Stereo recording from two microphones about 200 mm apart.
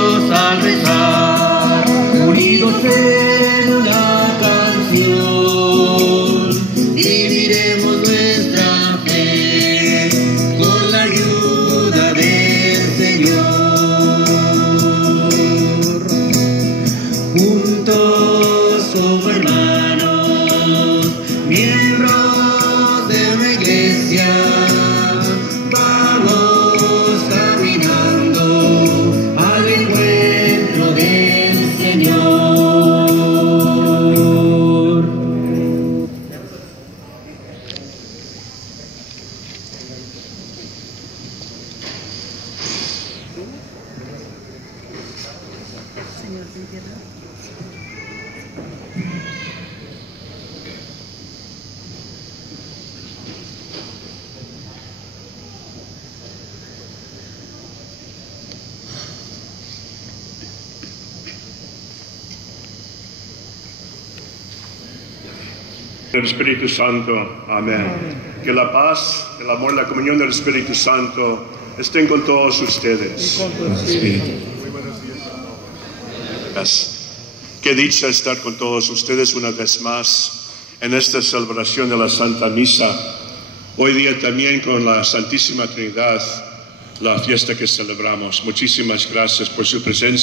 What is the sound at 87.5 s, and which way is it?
A man's voice, 90° right.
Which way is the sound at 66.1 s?
50° right (ahead or behind).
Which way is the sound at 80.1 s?
35° left (ahead or behind).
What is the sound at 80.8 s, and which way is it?
A man's voice, 5° left (ahead or behind).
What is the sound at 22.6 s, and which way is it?
Music, 55° right (ahead or behind).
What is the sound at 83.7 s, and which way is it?
A man's voice, 60° right (ahead or behind).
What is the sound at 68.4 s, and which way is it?
A man's voice, 55° right (ahead or behind).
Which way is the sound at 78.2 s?
15° left (ahead or behind).